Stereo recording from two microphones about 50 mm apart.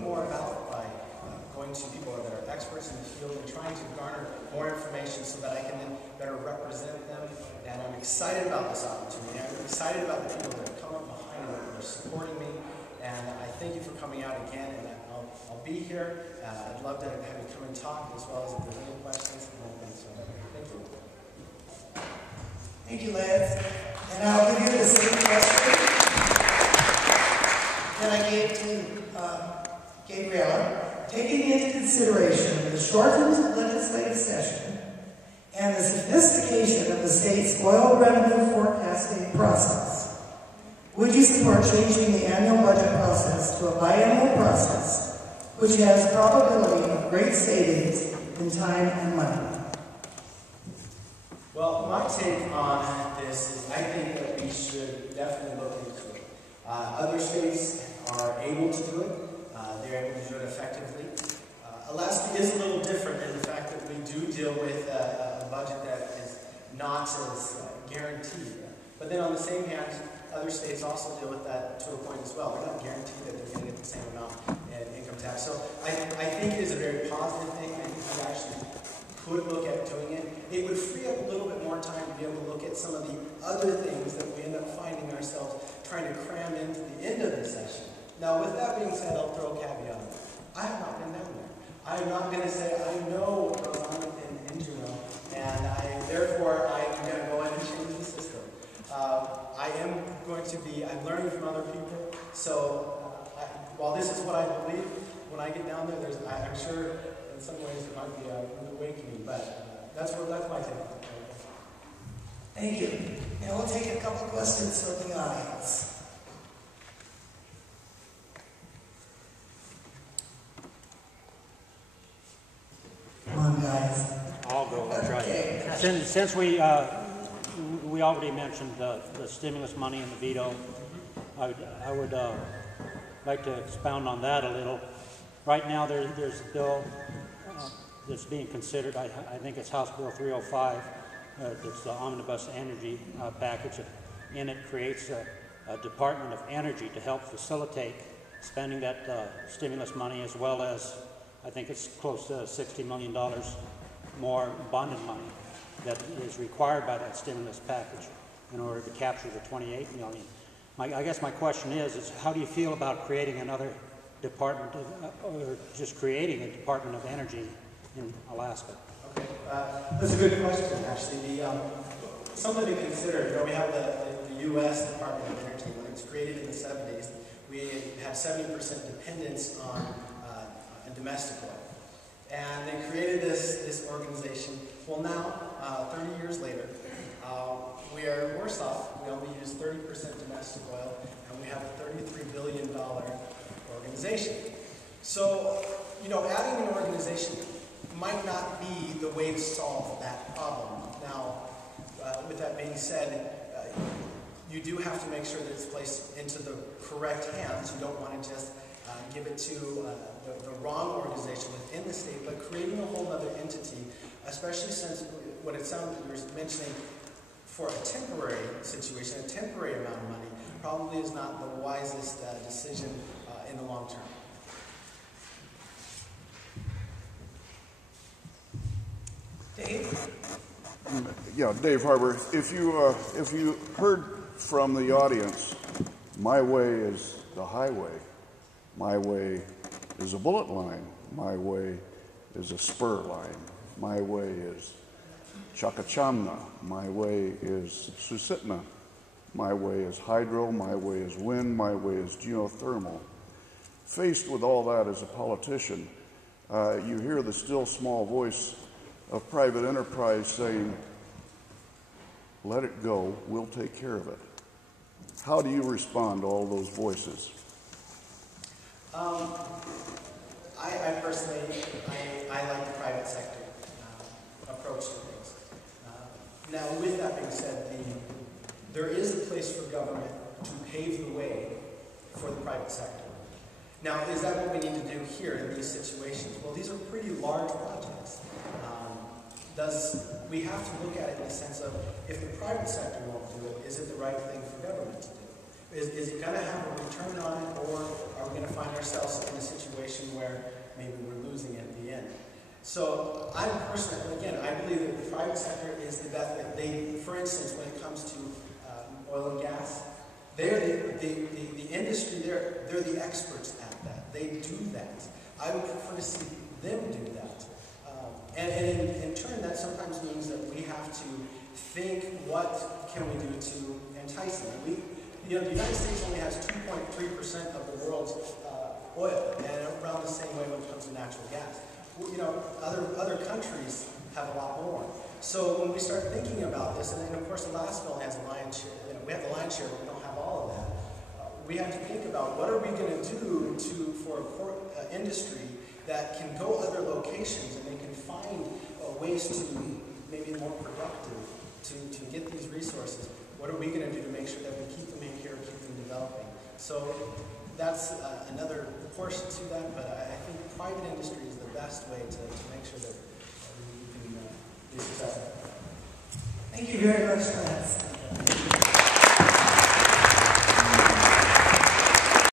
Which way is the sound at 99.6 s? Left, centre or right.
Centre.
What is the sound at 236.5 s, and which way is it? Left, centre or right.
A man's voice, left.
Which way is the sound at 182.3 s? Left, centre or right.
Centre.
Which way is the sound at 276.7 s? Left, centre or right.
Centre.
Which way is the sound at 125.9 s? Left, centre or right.
Centre.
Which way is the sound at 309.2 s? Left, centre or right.
Centre.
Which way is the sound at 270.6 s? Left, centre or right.
Centre.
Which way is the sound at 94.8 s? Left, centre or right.
Left.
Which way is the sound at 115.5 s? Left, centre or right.
Centre.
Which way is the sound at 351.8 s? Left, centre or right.
Centre.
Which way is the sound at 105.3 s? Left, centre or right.
Centre.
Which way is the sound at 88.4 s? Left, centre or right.
Centre.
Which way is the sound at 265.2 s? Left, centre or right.
Left.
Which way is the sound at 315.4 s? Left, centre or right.
Centre.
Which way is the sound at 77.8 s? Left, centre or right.
Left.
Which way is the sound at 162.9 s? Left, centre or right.
Centre.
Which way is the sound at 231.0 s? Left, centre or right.
Left.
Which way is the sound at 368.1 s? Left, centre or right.
Left.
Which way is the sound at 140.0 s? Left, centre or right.
Centre.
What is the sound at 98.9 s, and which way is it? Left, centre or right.
Clip-clop, centre.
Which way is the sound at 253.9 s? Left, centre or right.
Left.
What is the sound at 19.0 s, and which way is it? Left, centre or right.
Speech, left.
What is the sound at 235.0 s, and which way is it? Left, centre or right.
Clip-clop, left.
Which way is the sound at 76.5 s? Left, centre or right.
Centre.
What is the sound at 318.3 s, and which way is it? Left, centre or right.
A man's voice, centre.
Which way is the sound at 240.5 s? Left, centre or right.
Left.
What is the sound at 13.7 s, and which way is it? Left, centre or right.
A man's voice, centre.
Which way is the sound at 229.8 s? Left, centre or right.
Left.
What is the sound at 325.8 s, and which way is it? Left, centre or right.
Music, centre.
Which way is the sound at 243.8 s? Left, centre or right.
Left.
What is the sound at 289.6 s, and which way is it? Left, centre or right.
A man's voice, centre.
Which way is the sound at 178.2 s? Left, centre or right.
Centre.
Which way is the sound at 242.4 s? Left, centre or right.
Left.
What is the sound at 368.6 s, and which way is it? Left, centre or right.
Applause, left.